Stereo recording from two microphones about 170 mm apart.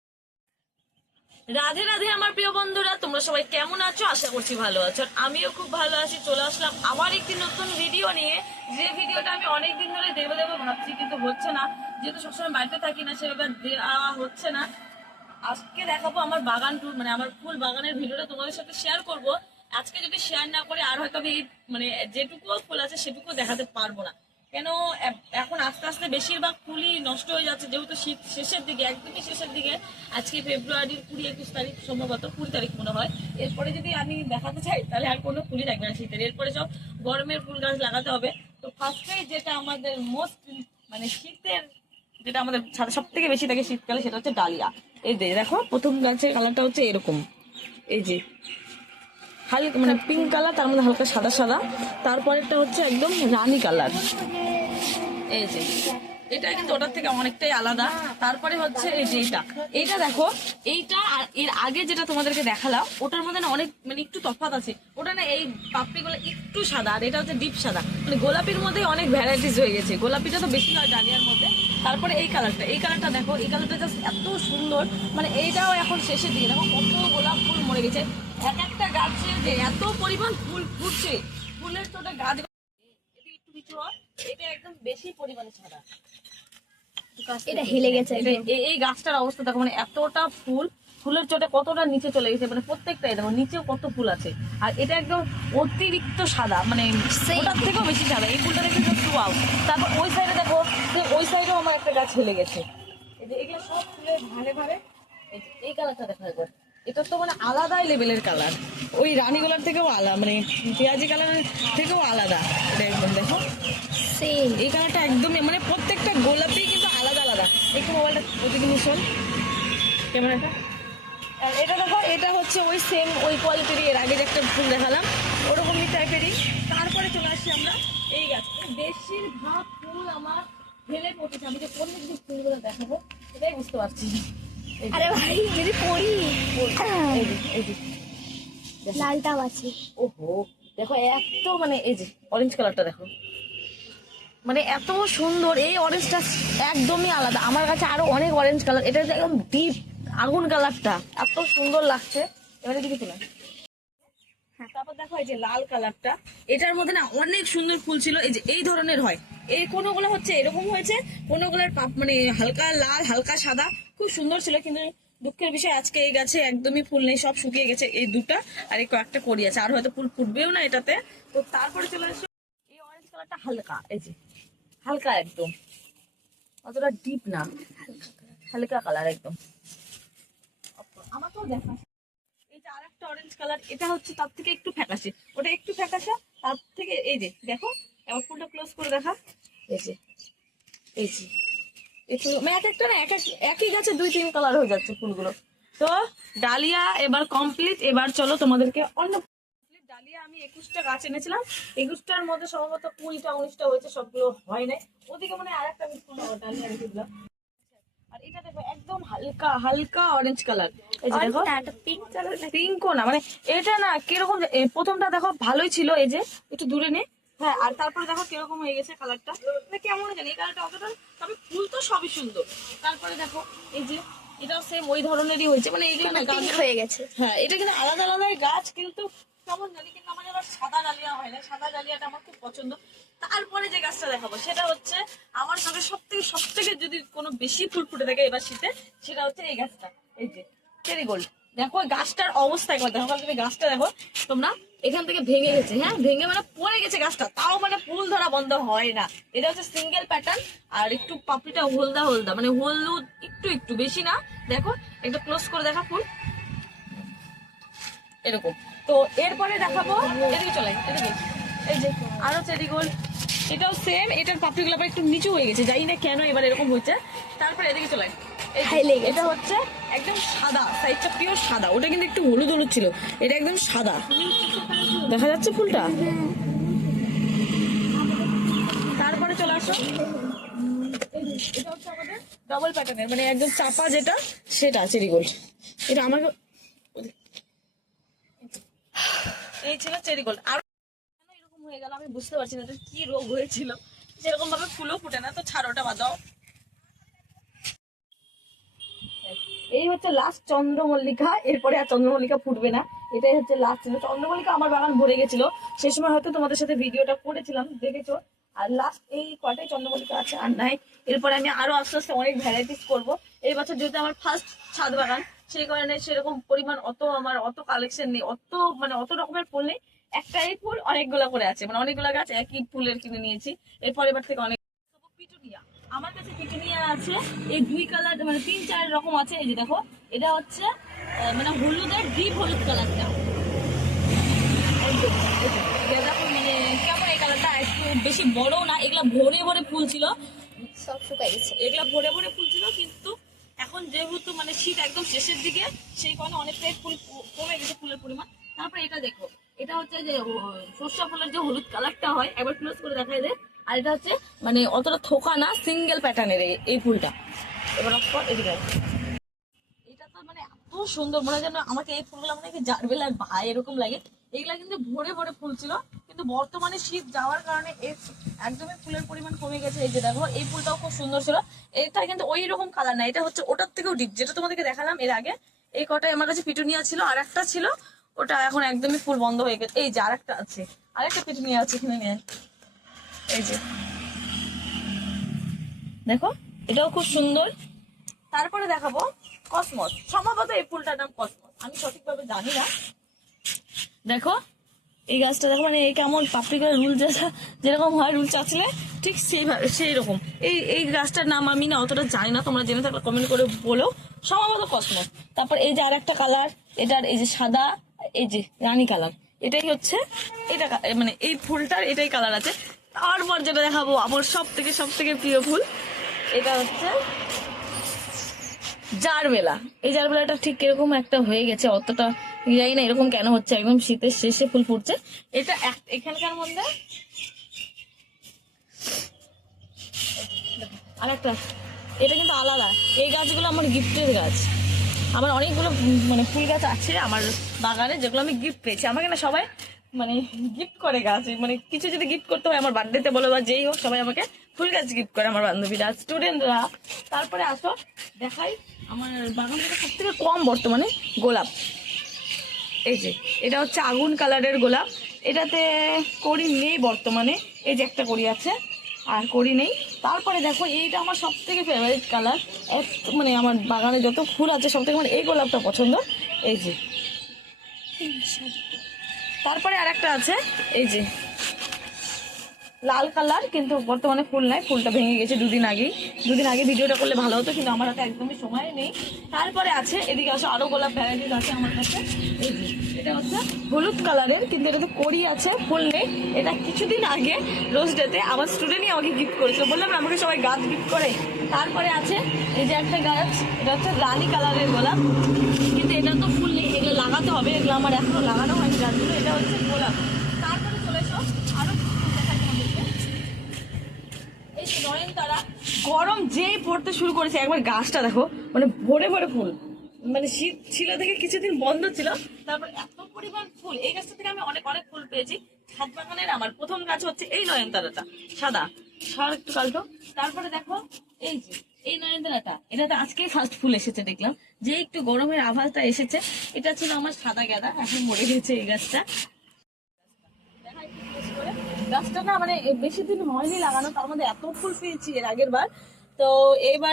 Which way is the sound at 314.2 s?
30° left (ahead or behind).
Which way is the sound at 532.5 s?
15° right (ahead or behind).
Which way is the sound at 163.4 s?
55° left (ahead or behind).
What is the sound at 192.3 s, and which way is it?
Speech, 30° left (ahead or behind).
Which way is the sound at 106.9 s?
25° left (ahead or behind).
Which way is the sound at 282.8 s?
50° left (ahead or behind).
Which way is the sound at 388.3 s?
15° left (ahead or behind).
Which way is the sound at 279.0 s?
65° left (ahead or behind).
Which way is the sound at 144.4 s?
Centre (ahead or behind).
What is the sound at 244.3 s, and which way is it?
A woman's voice, 25° left (ahead or behind).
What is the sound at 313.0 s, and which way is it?
Speech, centre (ahead or behind).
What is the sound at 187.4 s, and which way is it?
Speech, 5° left (ahead or behind).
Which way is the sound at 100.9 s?
30° right (ahead or behind).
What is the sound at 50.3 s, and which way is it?
A woman's voice, 25° right (ahead or behind).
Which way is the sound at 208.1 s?
Centre (ahead or behind).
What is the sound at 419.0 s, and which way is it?
A woman's voice, 5° right (ahead or behind).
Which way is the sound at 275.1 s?
30° left (ahead or behind).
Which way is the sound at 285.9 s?
65° left (ahead or behind).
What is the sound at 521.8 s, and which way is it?
A woman's voice, 25° left (ahead or behind).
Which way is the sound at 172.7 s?
5° left (ahead or behind).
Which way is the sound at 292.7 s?
15° left (ahead or behind).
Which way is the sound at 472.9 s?
5° left (ahead or behind).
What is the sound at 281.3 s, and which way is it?
Speech, 40° right (ahead or behind).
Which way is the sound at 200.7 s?
Centre (ahead or behind).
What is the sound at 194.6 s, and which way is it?
Speech, centre (ahead or behind).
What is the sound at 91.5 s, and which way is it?
A woman's voice, centre (ahead or behind).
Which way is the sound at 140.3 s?
40° left (ahead or behind).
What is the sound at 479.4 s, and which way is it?
A woman's voice, 10° left (ahead or behind).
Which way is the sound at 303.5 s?
30° left (ahead or behind).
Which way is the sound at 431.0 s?
35° left (ahead or behind).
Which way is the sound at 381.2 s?
30° left (ahead or behind).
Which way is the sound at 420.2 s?
10° right (ahead or behind).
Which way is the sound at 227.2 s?
45° left (ahead or behind).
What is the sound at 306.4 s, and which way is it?
A woman's voice, 30° left (ahead or behind).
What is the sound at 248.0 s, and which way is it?
A woman's voice, 10° left (ahead or behind).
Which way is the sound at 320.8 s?
15° left (ahead or behind).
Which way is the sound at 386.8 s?
40° left (ahead or behind).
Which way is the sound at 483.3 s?
5° right (ahead or behind).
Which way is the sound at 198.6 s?
30° right (ahead or behind).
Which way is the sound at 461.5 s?
20° left (ahead or behind).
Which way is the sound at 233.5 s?
15° left (ahead or behind).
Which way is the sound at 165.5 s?
55° left (ahead or behind).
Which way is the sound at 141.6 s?
15° left (ahead or behind).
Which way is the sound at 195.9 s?
Centre (ahead or behind).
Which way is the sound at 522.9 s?
70° left (ahead or behind).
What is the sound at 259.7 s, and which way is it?
Speech, 15° right (ahead or behind).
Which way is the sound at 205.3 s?
20° left (ahead or behind).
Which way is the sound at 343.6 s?
10° left (ahead or behind).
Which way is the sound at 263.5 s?
50° left (ahead or behind).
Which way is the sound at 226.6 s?
10° left (ahead or behind).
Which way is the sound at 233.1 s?
15° left (ahead or behind).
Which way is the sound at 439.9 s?
30° left (ahead or behind).